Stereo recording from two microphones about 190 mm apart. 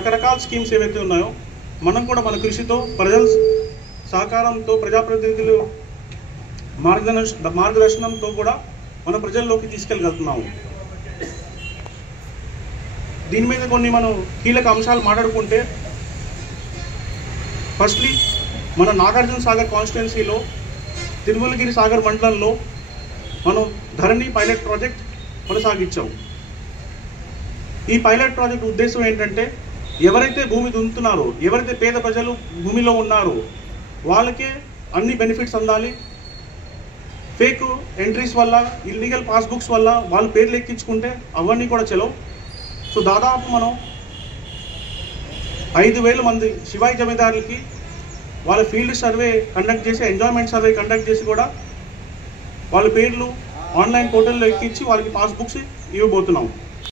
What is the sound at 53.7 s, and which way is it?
Speech, 60° left (ahead or behind).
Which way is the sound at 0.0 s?
60° left (ahead or behind).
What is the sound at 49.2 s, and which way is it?
Speech, 60° left (ahead or behind).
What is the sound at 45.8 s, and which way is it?
Speech, 65° left (ahead or behind).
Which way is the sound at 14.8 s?
65° left (ahead or behind).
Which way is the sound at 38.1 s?
65° left (ahead or behind).